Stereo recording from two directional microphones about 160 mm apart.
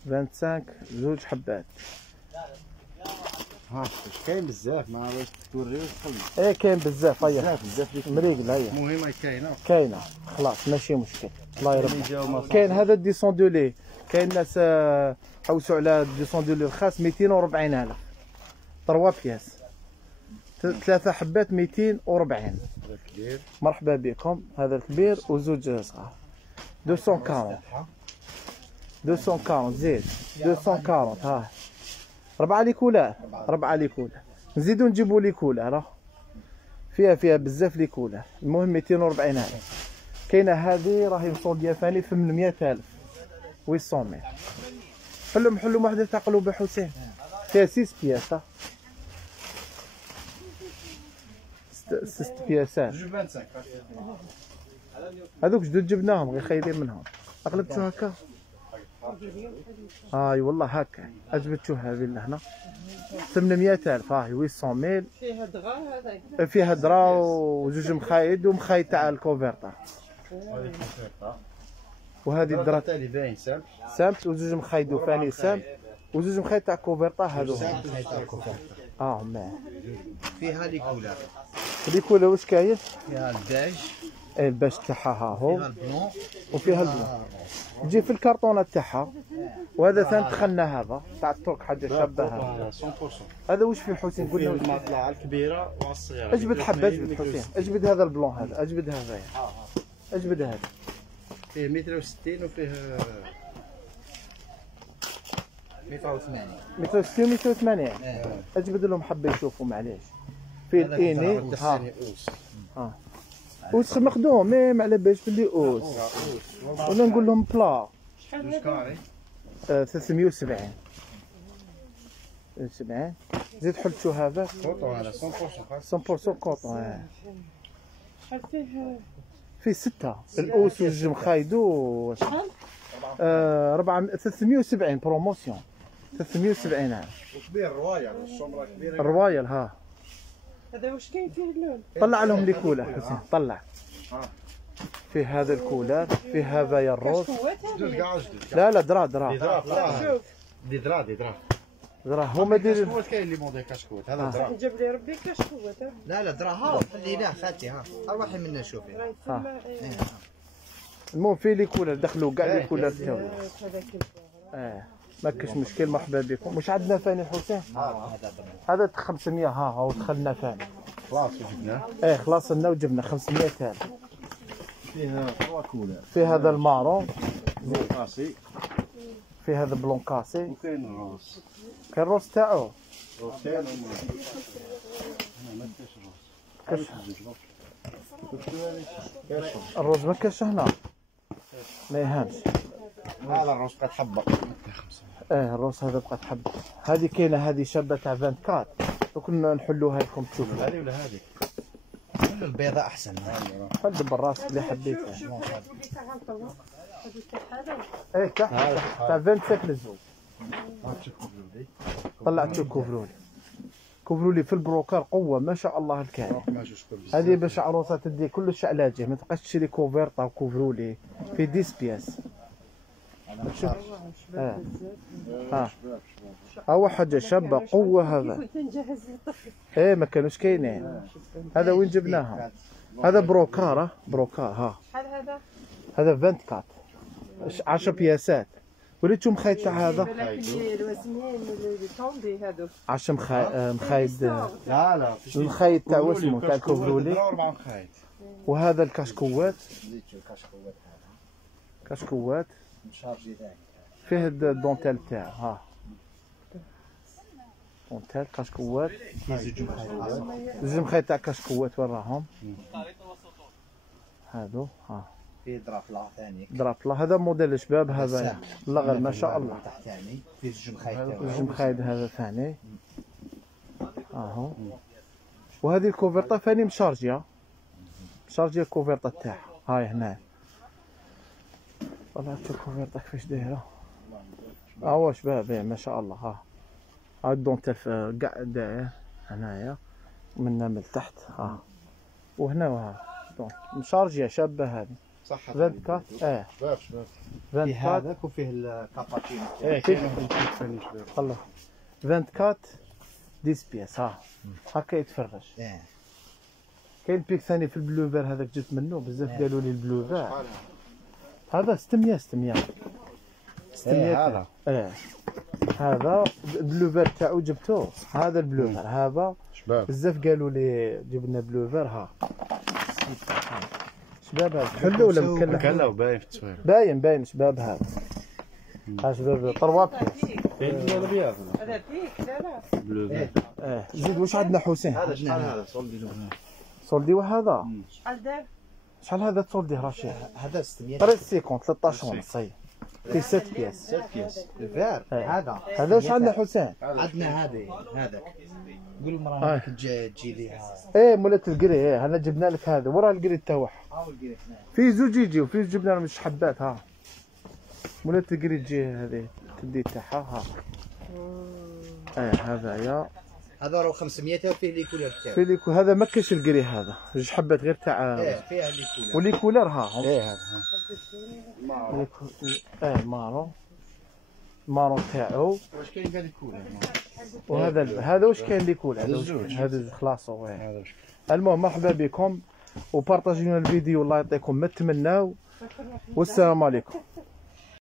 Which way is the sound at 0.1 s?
Centre (ahead or behind).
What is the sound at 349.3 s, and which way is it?
A man's voice, 5° right (ahead or behind).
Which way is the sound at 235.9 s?
20° right (ahead or behind).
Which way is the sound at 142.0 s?
Centre (ahead or behind).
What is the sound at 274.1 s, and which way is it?
Speech, 10° right (ahead or behind).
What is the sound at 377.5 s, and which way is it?
Speech, centre (ahead or behind).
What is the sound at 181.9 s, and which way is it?
Speech, 5° right (ahead or behind).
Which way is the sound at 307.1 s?
Centre (ahead or behind).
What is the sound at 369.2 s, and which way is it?
Speech, 10° left (ahead or behind).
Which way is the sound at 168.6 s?
Centre (ahead or behind).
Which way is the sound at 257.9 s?
Centre (ahead or behind).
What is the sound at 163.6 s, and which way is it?
Speech, 45° right (ahead or behind).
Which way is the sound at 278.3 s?
Centre (ahead or behind).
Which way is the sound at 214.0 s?
Centre (ahead or behind).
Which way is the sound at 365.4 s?
10° left (ahead or behind).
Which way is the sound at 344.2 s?
10° right (ahead or behind).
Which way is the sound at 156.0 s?
50° right (ahead or behind).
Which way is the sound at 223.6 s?
10° right (ahead or behind).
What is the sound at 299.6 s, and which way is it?
Speech, 50° right (ahead or behind).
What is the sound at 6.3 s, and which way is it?
Speech, 20° right (ahead or behind).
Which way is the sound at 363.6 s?
45° right (ahead or behind).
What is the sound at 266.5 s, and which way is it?
A man's voice, centre (ahead or behind).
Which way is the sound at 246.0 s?
30° right (ahead or behind).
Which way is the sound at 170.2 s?
25° right (ahead or behind).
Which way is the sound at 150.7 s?
55° right (ahead or behind).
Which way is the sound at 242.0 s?
10° left (ahead or behind).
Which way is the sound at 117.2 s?
10° right (ahead or behind).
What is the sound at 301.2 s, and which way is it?
Speech, 5° right (ahead or behind).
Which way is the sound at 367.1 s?
5° left (ahead or behind).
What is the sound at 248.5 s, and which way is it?
Speech, 5° right (ahead or behind).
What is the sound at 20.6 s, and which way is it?
Speech, centre (ahead or behind).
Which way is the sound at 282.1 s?
Centre (ahead or behind).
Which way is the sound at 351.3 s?
25° right (ahead or behind).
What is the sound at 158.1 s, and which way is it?
Speech, 40° right (ahead or behind).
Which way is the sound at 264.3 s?
5° right (ahead or behind).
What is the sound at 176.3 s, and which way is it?
Speech, 15° right (ahead or behind).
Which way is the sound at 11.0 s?
15° right (ahead or behind).